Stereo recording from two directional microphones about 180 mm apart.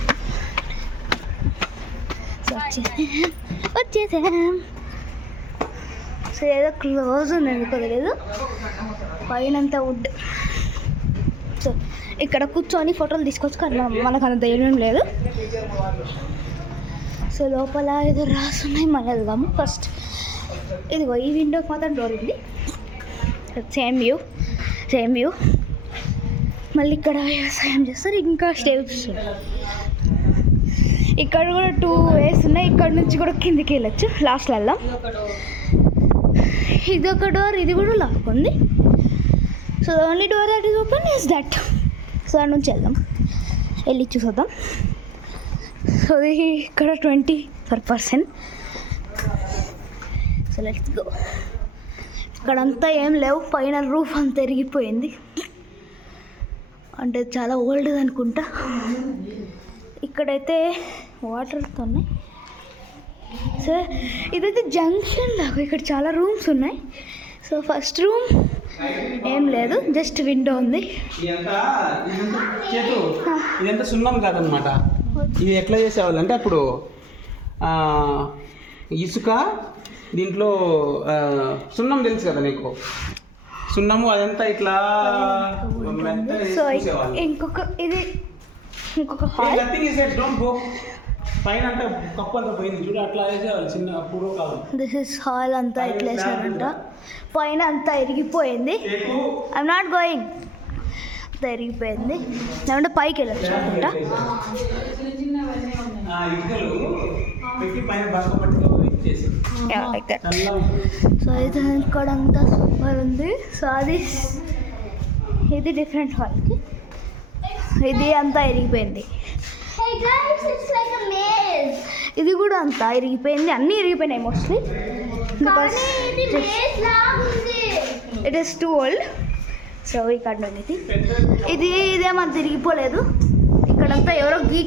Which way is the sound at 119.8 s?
20° left (ahead or behind).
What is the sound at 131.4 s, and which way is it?
A woman's voice, 5° right (ahead or behind).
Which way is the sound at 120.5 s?
25° left (ahead or behind).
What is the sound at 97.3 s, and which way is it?
A woman's voice, 10° left (ahead or behind).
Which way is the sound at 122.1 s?
25° right (ahead or behind).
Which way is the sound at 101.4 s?
5° right (ahead or behind).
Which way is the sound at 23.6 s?
Centre (ahead or behind).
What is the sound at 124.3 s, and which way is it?
Speech, 20° right (ahead or behind).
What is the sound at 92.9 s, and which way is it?
A man's voice, 55° right (ahead or behind).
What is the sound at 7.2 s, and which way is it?
Speech, 20° right (ahead or behind).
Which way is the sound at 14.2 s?
40° right (ahead or behind).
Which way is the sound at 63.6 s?
10° right (ahead or behind).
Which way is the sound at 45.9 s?
60° right (ahead or behind).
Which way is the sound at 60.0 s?
Centre (ahead or behind).